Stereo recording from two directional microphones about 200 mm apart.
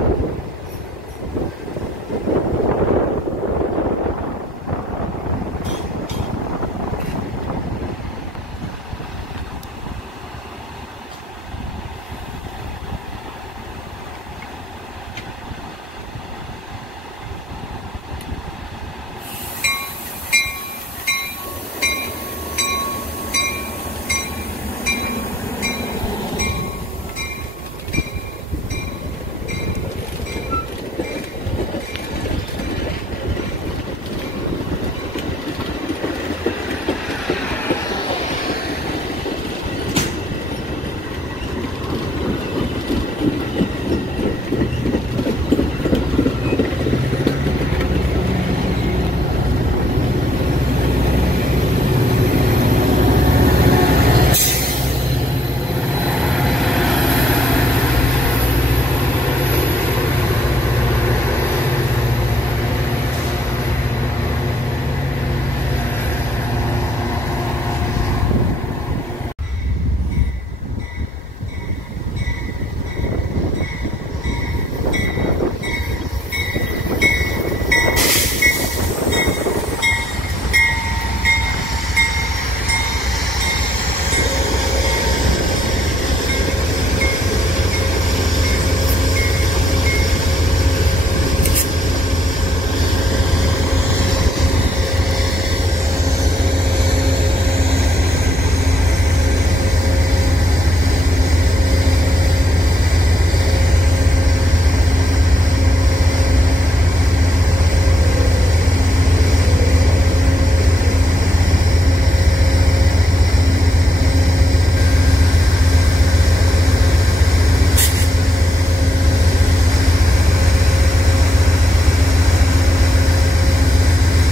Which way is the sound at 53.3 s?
50° right (ahead or behind).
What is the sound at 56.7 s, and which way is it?
Vehicle, centre (ahead or behind).